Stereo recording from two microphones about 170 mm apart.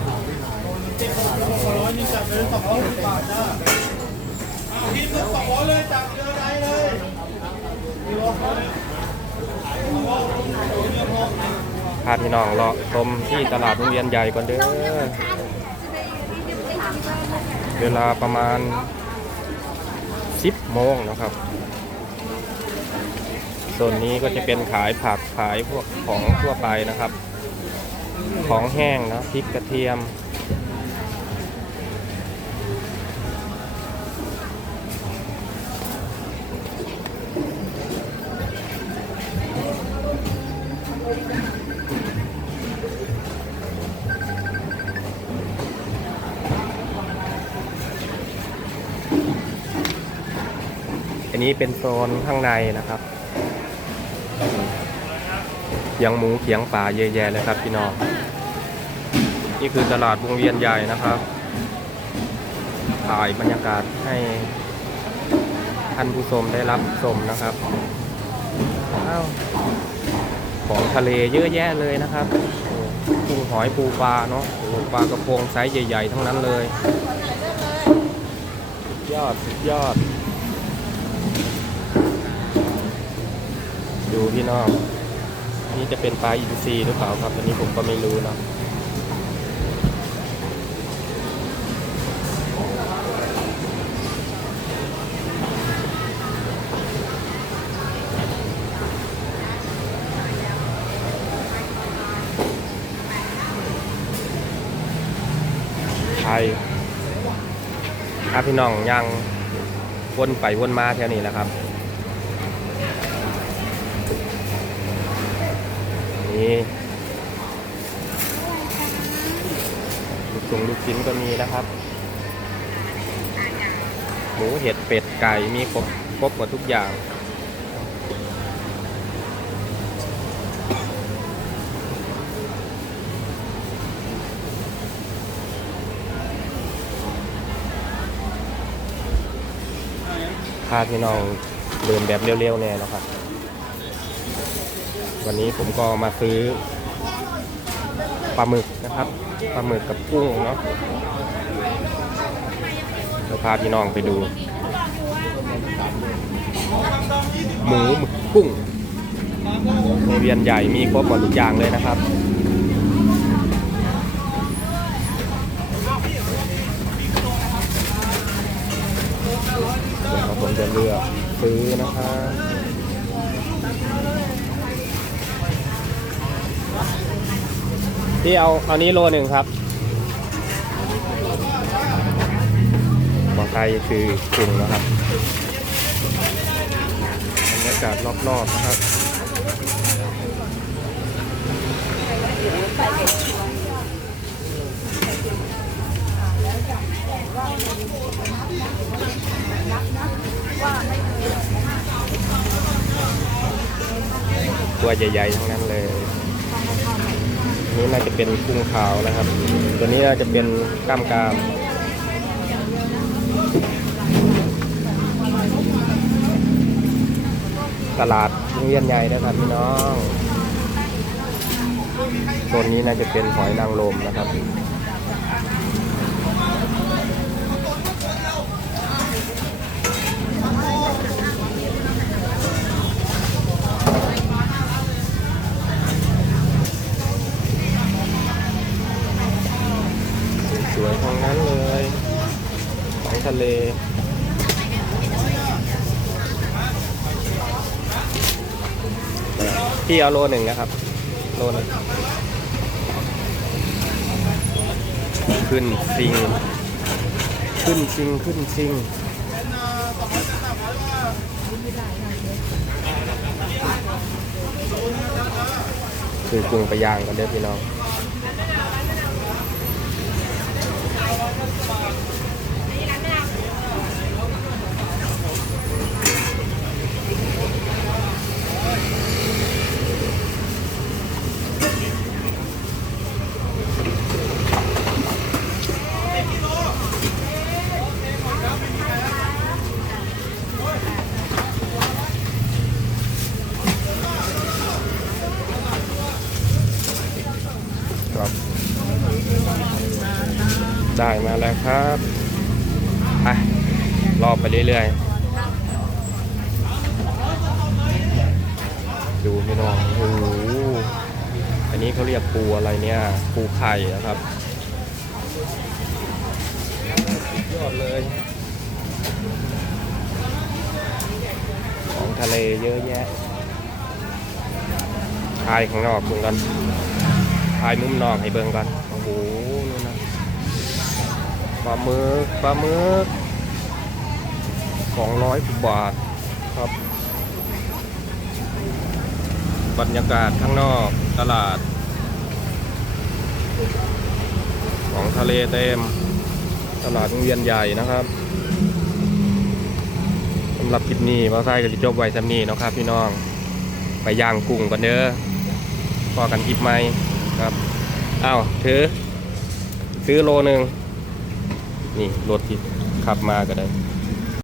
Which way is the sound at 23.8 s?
Centre (ahead or behind).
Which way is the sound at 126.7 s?
Centre (ahead or behind).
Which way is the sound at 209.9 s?
20° right (ahead or behind).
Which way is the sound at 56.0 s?
5° right (ahead or behind).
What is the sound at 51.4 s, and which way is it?
Speech, 10° right (ahead or behind).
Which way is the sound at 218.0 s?
15° right (ahead or behind).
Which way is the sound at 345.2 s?
Centre (ahead or behind).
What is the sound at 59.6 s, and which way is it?
Speech, centre (ahead or behind).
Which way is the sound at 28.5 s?
Centre (ahead or behind).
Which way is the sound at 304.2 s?
5° right (ahead or behind).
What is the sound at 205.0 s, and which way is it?
Speech, 5° right (ahead or behind).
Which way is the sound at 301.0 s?
5° right (ahead or behind).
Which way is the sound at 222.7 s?
20° right (ahead or behind).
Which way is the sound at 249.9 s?
15° right (ahead or behind).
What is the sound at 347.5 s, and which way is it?
Speech, 15° left (ahead or behind).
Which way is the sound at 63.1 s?
10° right (ahead or behind).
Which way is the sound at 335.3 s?
Centre (ahead or behind).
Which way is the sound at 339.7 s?
5° left (ahead or behind).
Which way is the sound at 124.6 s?
Centre (ahead or behind).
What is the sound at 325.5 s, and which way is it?
Speech, 5° right (ahead or behind).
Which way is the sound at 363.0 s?
Centre (ahead or behind).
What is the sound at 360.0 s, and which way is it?
Speech, 10° right (ahead or behind).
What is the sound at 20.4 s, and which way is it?
Speech, centre (ahead or behind).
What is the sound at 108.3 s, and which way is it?
Speech, 5° right (ahead or behind).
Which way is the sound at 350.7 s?
15° left (ahead or behind).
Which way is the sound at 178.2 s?
25° right (ahead or behind).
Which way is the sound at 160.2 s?
5° right (ahead or behind).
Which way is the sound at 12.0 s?
5° left (ahead or behind).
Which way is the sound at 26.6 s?
5° right (ahead or behind).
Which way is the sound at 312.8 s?
5° left (ahead or behind).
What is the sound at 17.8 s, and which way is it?
Speech, 5° left (ahead or behind).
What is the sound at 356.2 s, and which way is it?
Speech, 5° left (ahead or behind).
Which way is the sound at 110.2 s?
Centre (ahead or behind).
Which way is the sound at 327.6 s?
Centre (ahead or behind).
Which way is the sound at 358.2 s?
5° left (ahead or behind).